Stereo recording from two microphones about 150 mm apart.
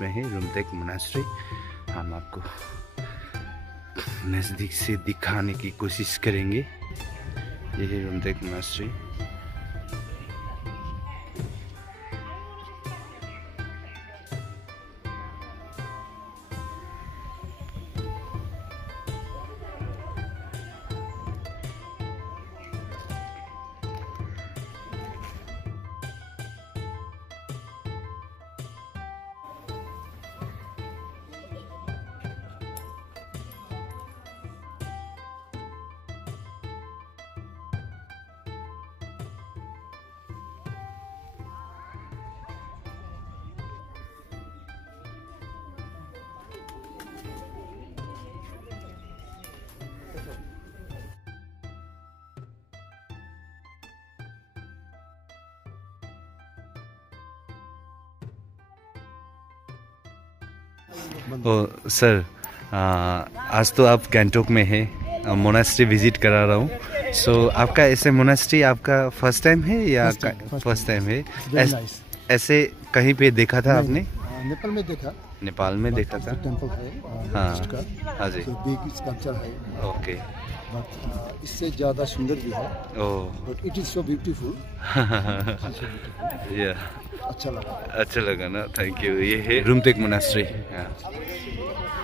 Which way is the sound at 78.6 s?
35° left (ahead or behind).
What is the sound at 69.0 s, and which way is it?
Speech, 15° left (ahead or behind).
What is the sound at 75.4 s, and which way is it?
Speech, 15° left (ahead or behind).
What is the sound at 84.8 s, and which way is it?
Speech, 10° left (ahead or behind).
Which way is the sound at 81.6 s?
35° left (ahead or behind).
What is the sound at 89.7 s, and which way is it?
A man's voice, 25° left (ahead or behind).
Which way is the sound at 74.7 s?
30° left (ahead or behind).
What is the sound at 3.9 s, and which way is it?
Speech, 20° left (ahead or behind).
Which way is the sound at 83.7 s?
35° left (ahead or behind).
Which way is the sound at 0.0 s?
10° left (ahead or behind).